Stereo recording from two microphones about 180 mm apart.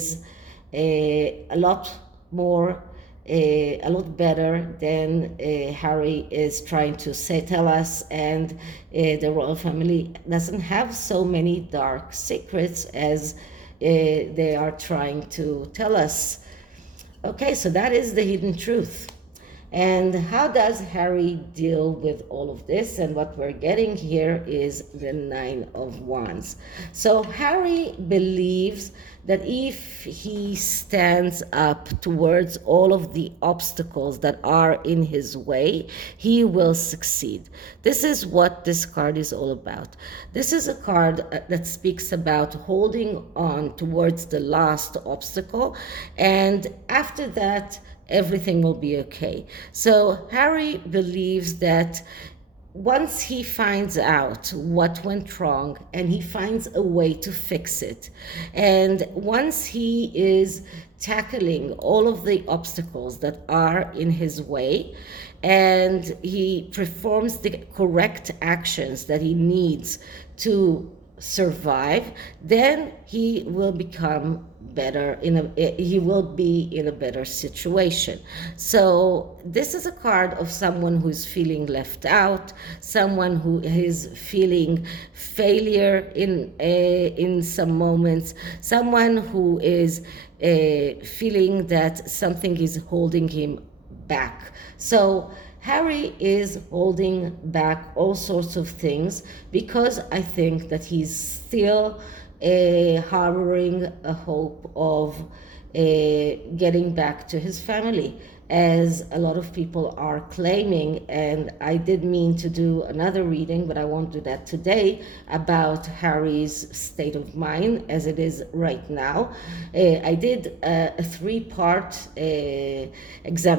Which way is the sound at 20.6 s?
50° right (ahead or behind).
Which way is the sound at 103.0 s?
50° right (ahead or behind).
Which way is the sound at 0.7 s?
45° right (ahead or behind).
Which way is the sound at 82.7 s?
55° right (ahead or behind).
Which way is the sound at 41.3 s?
55° right (ahead or behind).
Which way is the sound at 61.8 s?
50° right (ahead or behind).